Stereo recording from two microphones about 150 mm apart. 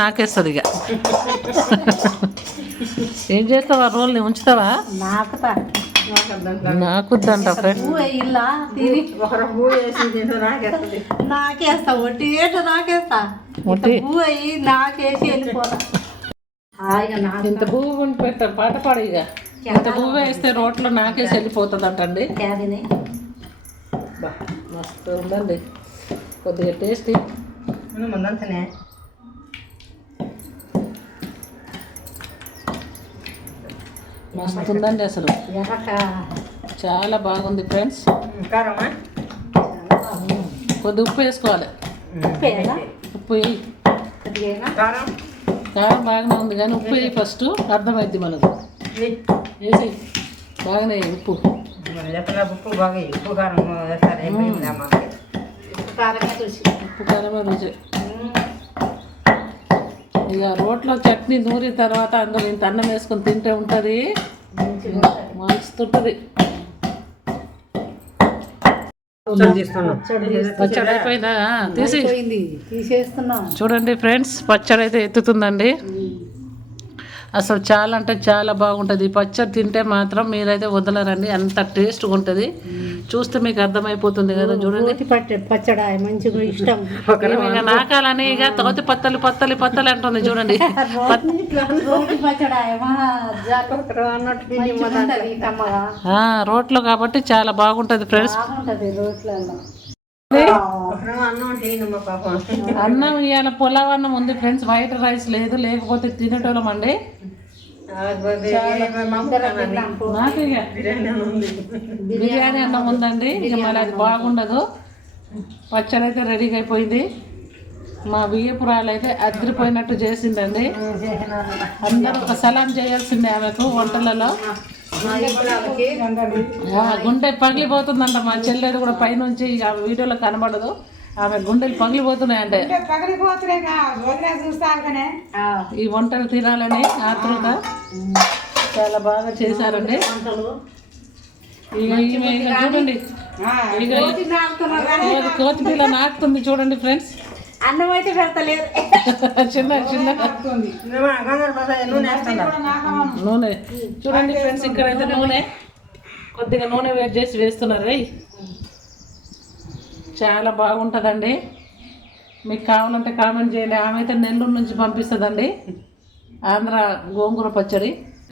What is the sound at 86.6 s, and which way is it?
Speech, centre (ahead or behind).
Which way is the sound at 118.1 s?
35° left (ahead or behind).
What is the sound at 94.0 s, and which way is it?
A woman's voice, 10° left (ahead or behind).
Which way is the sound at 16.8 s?
Centre (ahead or behind).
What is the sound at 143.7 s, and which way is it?
A woman's voice, 45° left (ahead or behind).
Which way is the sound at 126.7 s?
30° left (ahead or behind).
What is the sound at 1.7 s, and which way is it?
Speech, 5° left (ahead or behind).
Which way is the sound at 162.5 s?
35° left (ahead or behind).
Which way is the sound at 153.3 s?
25° left (ahead or behind).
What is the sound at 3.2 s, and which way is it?
Speech, 25° right (ahead or behind).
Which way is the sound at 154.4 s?
65° left (ahead or behind).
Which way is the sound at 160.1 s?
40° left (ahead or behind).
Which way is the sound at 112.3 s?
30° left (ahead or behind).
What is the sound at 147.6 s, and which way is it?
A woman's voice, 20° left (ahead or behind).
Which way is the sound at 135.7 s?
30° left (ahead or behind).